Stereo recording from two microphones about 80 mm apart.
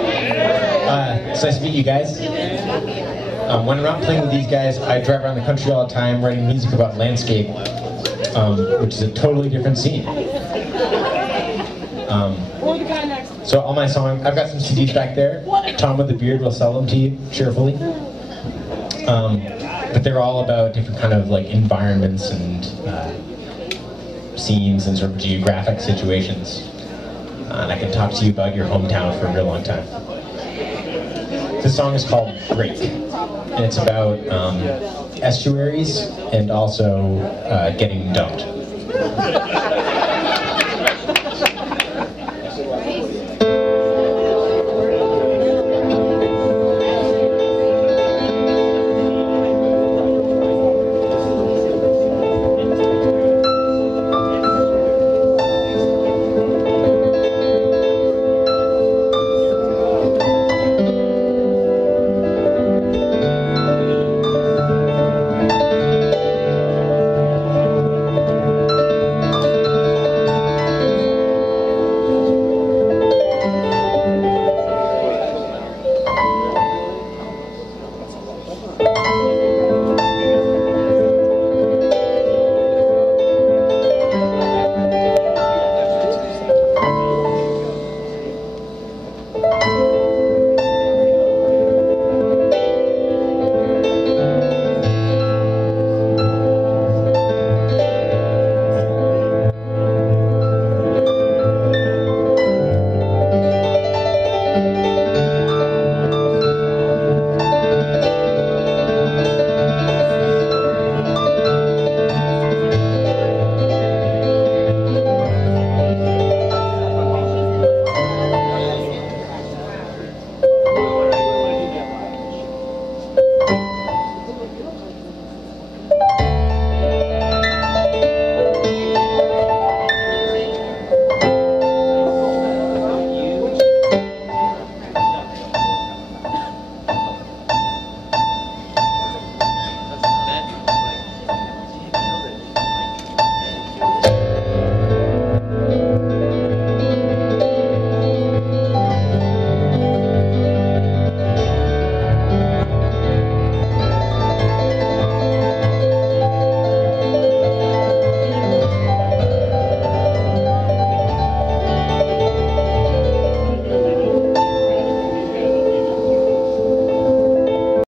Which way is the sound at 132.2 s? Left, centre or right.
Centre.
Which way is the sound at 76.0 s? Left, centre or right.
Centre.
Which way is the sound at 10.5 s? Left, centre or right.
Centre.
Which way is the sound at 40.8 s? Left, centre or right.
Centre.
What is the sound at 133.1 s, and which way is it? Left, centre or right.
Music, centre.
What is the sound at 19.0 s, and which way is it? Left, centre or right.
A man's voice, centre.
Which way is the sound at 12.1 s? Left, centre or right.
Centre.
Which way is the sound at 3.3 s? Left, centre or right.
Centre.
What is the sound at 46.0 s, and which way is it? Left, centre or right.
Music, centre.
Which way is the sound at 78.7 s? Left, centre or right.
Centre.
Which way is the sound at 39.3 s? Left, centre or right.
Centre.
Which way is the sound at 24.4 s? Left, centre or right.
Centre.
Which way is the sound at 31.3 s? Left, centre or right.
Centre.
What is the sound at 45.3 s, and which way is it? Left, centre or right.
Music, centre.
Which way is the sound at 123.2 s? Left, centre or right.
Centre.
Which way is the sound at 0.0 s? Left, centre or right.
Centre.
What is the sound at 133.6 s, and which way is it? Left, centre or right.
Music, centre.